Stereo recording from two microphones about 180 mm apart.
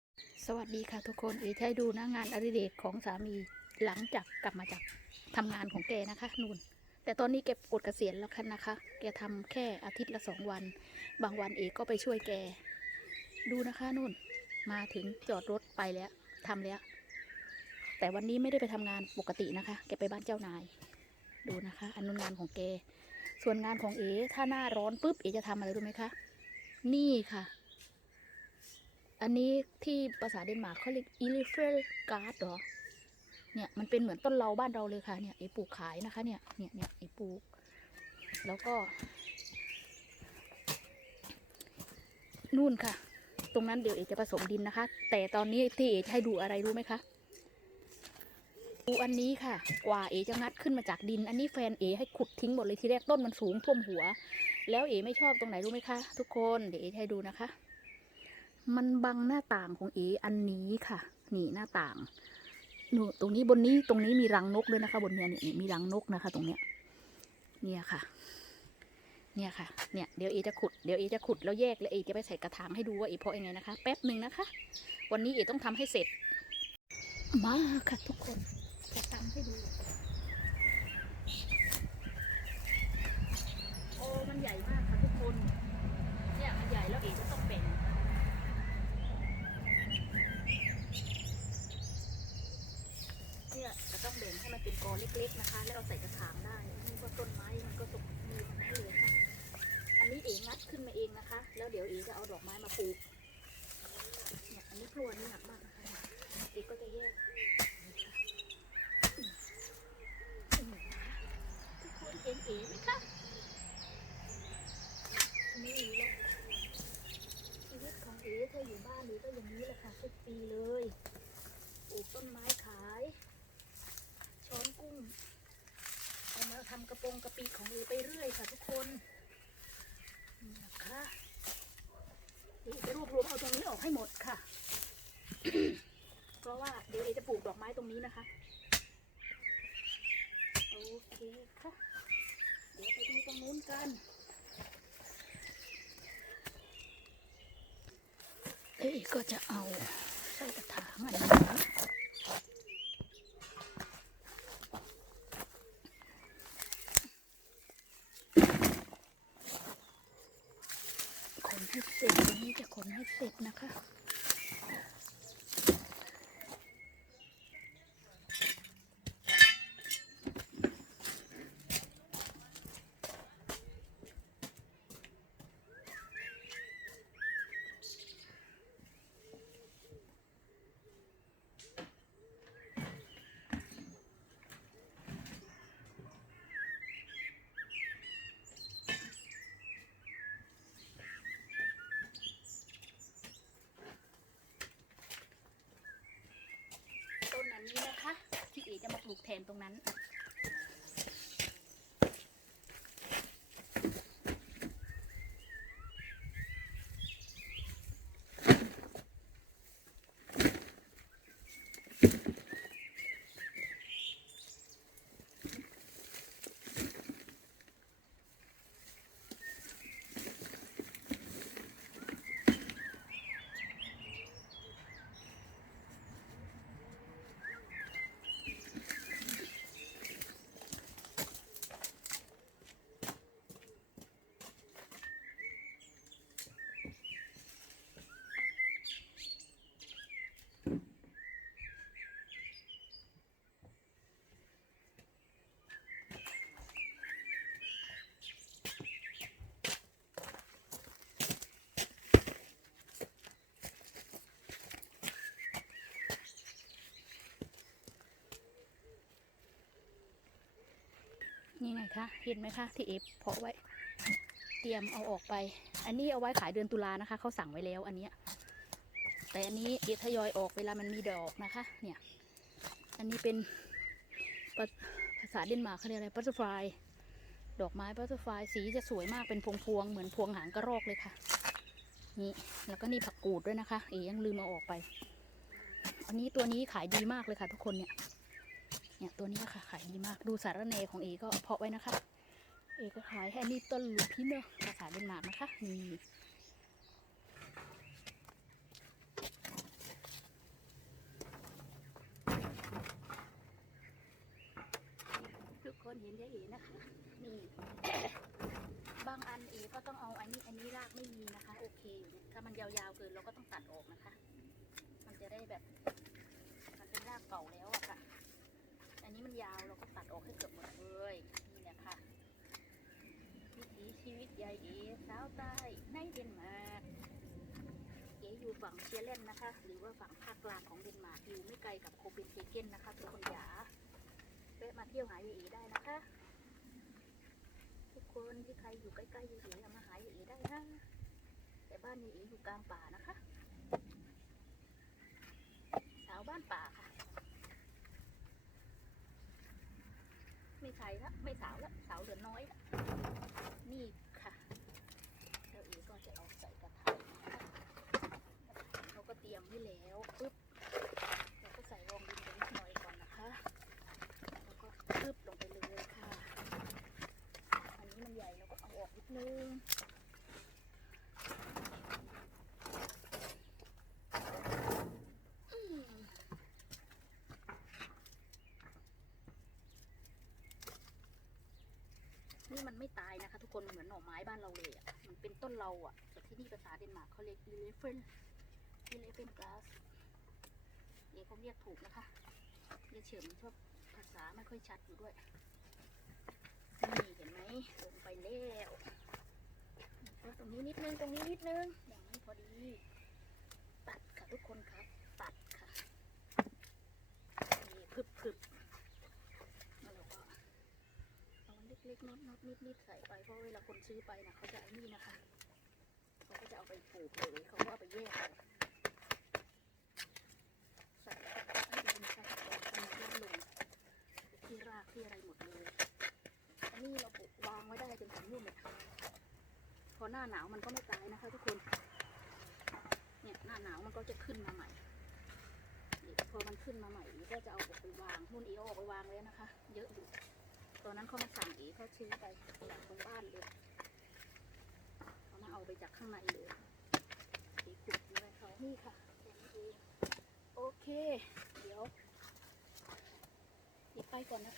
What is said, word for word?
สวัสดีค่ะทุกคนเอ๋จะให้ดูนะงานอดิเรกของสามีหลังจากกลับมาจากทำงานของแกนะคะนู่นแต่ตอนนี้แกปลดเกษียณแล้วค่ะนะคะแกทำแค่อาทิตย์ละสองวันบางวันเอ๋ก็ไปช่วยแกดูนะคะนู่นมาถึงจอดรถไปแล้วทำแล้วแต่วันนี้ไม่ได้ไปทำงานปกตินะคะแกไปบ้านเจ้านายดูนะคะอันนู้นงานของแกส่วนงานของเอ๋ถ้าหน้าร้อนปุ๊บเอ๋จะทำอะไรรู้ไหมคะนี่ค่ะอันนี้ที่ภาษาเดนมาร์กเขาเรียก elephant grass หรอเนี่ยมันเป็นเหมือนต้นเราบ้านเราเลยค่ะเนี่ยเอ๋ปลูกขายนะคะเนี่ยเนี่ยเนี่ยเอ๋ปลูกแล้วก็นู่นค่ะตรงนั้นเดี๋ยวเอ๋จะผสมดินนะคะแต่ตอนนี้ที่เอ๋จะให้ดูอะไรรู้ไหมคะดูอันนี้ค่ะกว่าเอ๋จะงัดขึ้นมาจากดินอันนี้แฟนเอ๋ให้ขุดทิ้งหมดเลยทีแรกต้นมันสูงท่วมหัวแล้วเอ๋ไม่ชอบตรงไหนรู้ไหมคะทุกคนเดี๋ยวเอ๋ให้ดูนะคะมันบังหน้าต่างของเอ๋อันนี้ค่ะนี่หน้าต่างหนูตรงนี้บนนี้ตรงนี้มีรังนกด้วยนะคะบนเนี้ยเนี่ยมีรังนกนะคะตรงเนี้ยเนี่ยค่ะเนี่ยค่ะเนี่ยเดี๋ยวเอจะขุดเดี๋ยวเอจะขุดแล้วแยกแล้วเอจะไปใส่กระถางให้ดูว่าเอเพาะยังไงนะคะแป๊บหนึ่งนะคะวันนี้เอต้องทำให้เสร็จมาค่ะทุกคนจะทำให้ดูโอ้มันใหญ่มากค่ะทุกคนเนี่ยมันใหญ่แล้วเอจะต้องแบ่งเนี่ยจะต้องแบ่งให้มันเป็นกอเล็กๆนะคะแล้วเอาใส่กระถางได้นี่ก็ต้นไม้มันก็ตกมือทั้งนั้นเลยค่ะอันนี้เอ๋งัดขึ้นมาเองนะคะแล้วเดี๋ยวเอ๋จะเอาดอกไม้มาปลูกเนี่ยอันนี้พลวนนี่หนักมากนะคะเอ๋ก็จะแยกทุกคนเห็นเอ๋ไหมคะนี่แหละชีวิตของเอ๋เธออยู่บ้านหรือก็อย่างนี้แหละค่ะทุกปีเลยปลูกต้นไม้ขายช้อนกุ้งเอามาทำกระโปรงกระปีของเอ๋ไปเรื่อยค่ะทุกคนนี่นะคะเอ๋จะรวบรวมเอาตรงนี้ออกให้หมดค่ะ เพราะว่าเดี๋ยวเอ๋จะปลูกดอกไม้ตรงนี้นะคะโอเคค่ะเดี๋ยวไปดูตรงนู้นกันเอ๋ก็จะเอาใส่กระถางอันนี้ให้เสร็จวันนี้จะขนให้เสร็จนะคะนี้นะคะที่เอ๋จะมาปลูกแทนตรงนั้น นี่ไงคะเห็นไหมคะที่เอฟเพาะไว้เตรียมเอาออกไปอันนี้เอาไว้ขายเดือนตุลานะคะเขาสั่งไว้แล้วอันนี้แต่อันนี้เอฟทยอยออกเวลามันมีดอกนะคะเนี่ยอันนี้เป็นภาษาเดนมาร์กเขาเรียกอะไรบัตเตอร์ฟลายดอกไม้บัตเตอร์ฟลายสีจะสวยมากเป็นพวงๆเหมือนพวงหางกระรอกเลยค่ะนี่แล้วก็นี่ผักกูดด้วยนะคะเอยังลืมเอาออกไปอันนี้ตัวนี้ขายดีมากเลยค่ะทุกคนเนี่ยเนี่ยตัวนี้ค่ะขายดีมากดูสาระเนของเอก็เพาะไว้นะคะเอก็ขายแค่นี้ต้นลูพิเนอร์ภาษาเดนมาร์กนะคะนี่ทุกคนเห็นจะเห็นนะคะนี่ บางอันเอก็ต้องเอาอันนี้อันนี้รากไม่มีนะคะโอเคถ้ามันยาวๆเกินเราก็ต้องตัดออกนะคะมันจะได้แบบมันเป็นรากเก่าแล้วอะค่ะอันนี้มันยาวเราก็ตัดออกให้เกือบหมดเลยนี่แหละค่ะวิถีชีวิตยายเอ๋สาวใต้ในเดนมาร์กเอ๋อยู่ฝั่งเชียร์เลนนะคะหรือว่าฝั่งภาคกลางของเดนมาร์กอยู่ไม่ไกลกับโคเปนเฮเกนนะคะทุกคนจ๋าแวะมาเที่ยวหายายเอ๋ได้นะคะทุกคนที่ใครอยู่ใกล้ๆยายเอ๋มาหายายเอ๋ได้นะแต่บ้านยายเอ๋อยู่กลางป่านะคะสาวบ้านป่าค่ะไม่ใช่ละไม่สาวละสาวเหลือน้อยละนี่ค่ะแล้วเอ๋ก็จะเอาใส่กระถางนะคะเราก็เตรียมไว้แล้วปึ๊บเราก็ใส่รองดินไปนิดหน่อยก่อนนะคะแล้วก็ปึ๊บลงไปเลยค่ะอันนี้มันใหญ่เราก็เอาออกนิดนึงนี่มันไม่ตายนะคะทุกคนมันเหมือนหน่อไม้บ้านเราเลยอ่ะมันเป็นต้นเราอ่ะแต่ที่นี่ภาษาเดนมาร์กเขาเรียก elephant elephant grass เดี๋ยวเขาเรียกถูกนะคะเรียกเฉิมชอบภาษาไม่ค่อยชัดอยู่ด้วยนี่เห็นไหมลงไปแล้วตรงนี้นิดนึงตรงนี้นิดนึงอย่างนี้พอดีตัดค่ะทุกคนครับตัดค่ะนี่พึบพึบเล็กๆนิดๆนิดๆใส่ไปเพราะเวลาคนซื้อไปนะเขาจะไอ้นี่นะคะเขาก็จะเอาไปปลูกเลยเขาก็เอาไปแยกใส่ให้เป็นใส่ของขนาดย่นลงที่รากที่อะไรหมดเลยอันนี้เราปลูกวางไว้ได้จนถึงนู่นเลยพอหน้าหนาวมันก็ไม่ตายนะคะทุกคนเนี่ยหน้าหนาวมันก็จะขึ้นมาใหม่พอมันขึ้นมาใหม่นี่ก็จะเอาไปวางนู่นเอออกไปวางเลยนะคะเยอะอยู่ตอนนั้นเขามาสั่งเอ๋เขาซื้อไปจากตรงบ้านเลยเขามาเอาไปจากข้างในเลยเอ๋ขุดอะไรเขานี่ค่ะโอเคเดี๋ยวอีกไปก่อนนะคะ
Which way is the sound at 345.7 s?
5° left (ahead or behind).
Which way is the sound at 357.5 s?
10° right (ahead or behind).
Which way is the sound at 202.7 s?
50° right (ahead or behind).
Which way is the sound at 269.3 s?
5° right (ahead or behind).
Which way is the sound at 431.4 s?
10° left (ahead or behind).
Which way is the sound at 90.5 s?
30° right (ahead or behind).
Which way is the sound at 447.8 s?
10° left (ahead or behind).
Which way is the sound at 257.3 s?
30° right (ahead or behind).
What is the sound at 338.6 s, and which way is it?
Speech, 10° left (ahead or behind).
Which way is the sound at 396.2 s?
10° left (ahead or behind).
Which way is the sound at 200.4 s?
30° right (ahead or behind).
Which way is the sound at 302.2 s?
10° left (ahead or behind).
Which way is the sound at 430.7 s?
10° left (ahead or behind).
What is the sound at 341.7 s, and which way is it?
Speech, 10° left (ahead or behind).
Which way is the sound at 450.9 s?
10° left (ahead or behind).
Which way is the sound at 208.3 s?
65° right (ahead or behind).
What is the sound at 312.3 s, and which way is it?
Speech, 10° left (ahead or behind).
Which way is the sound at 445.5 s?
10° left (ahead or behind).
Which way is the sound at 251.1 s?
35° right (ahead or behind).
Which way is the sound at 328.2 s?
10° left (ahead or behind).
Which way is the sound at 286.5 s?
Centre (ahead or behind).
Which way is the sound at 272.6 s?
25° right (ahead or behind).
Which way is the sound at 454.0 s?
30° left (ahead or behind).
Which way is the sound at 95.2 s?
15° left (ahead or behind).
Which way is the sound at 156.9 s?
50° right (ahead or behind).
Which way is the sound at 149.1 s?
5° left (ahead or behind).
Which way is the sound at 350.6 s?
10° left (ahead or behind).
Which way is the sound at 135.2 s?
5° left (ahead or behind).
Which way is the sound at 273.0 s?
10° right (ahead or behind).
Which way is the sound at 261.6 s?
5° right (ahead or behind).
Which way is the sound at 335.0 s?
10° left (ahead or behind).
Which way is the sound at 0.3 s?
Centre (ahead or behind).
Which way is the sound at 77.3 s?
25° left (ahead or behind).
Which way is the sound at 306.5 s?
10° left (ahead or behind).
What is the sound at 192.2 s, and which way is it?
Bird, 55° right (ahead or behind).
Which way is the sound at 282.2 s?
Centre (ahead or behind).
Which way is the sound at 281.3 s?
20° right (ahead or behind).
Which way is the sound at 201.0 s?
40° right (ahead or behind).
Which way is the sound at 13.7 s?
Centre (ahead or behind).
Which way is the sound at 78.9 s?
40° left (ahead or behind).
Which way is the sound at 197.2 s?
5° right (ahead or behind).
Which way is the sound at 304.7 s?
10° left (ahead or behind).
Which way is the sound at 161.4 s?
10° right (ahead or behind).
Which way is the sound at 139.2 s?
30° right (ahead or behind).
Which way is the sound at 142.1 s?
30° right (ahead or behind).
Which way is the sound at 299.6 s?
25° left (ahead or behind).